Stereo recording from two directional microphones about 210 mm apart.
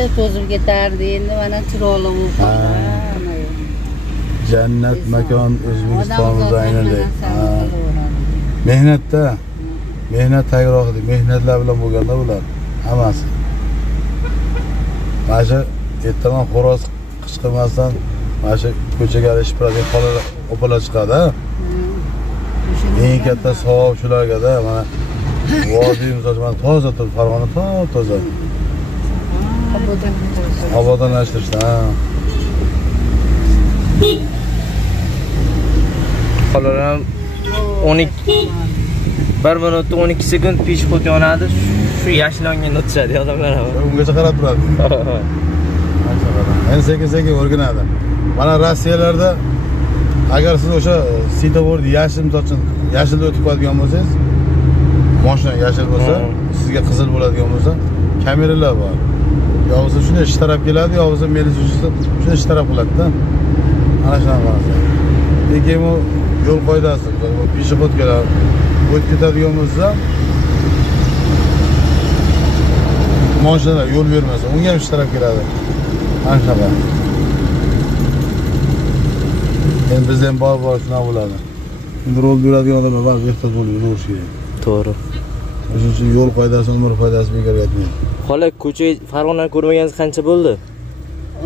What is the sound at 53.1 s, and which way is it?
Speech, 10° left (ahead or behind).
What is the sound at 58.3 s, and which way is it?
Speech, 5° left (ahead or behind).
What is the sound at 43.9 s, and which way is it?
A man's voice, 10° left (ahead or behind).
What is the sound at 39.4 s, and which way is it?
Speech, 5° left (ahead or behind).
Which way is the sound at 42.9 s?
30° left (ahead or behind).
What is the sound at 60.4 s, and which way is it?
Speech, 5° left (ahead or behind).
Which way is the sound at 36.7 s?
5° left (ahead or behind).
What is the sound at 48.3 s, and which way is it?
Speech, 10° left (ahead or behind).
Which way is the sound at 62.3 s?
5° left (ahead or behind).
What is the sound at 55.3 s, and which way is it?
Speech, 10° left (ahead or behind).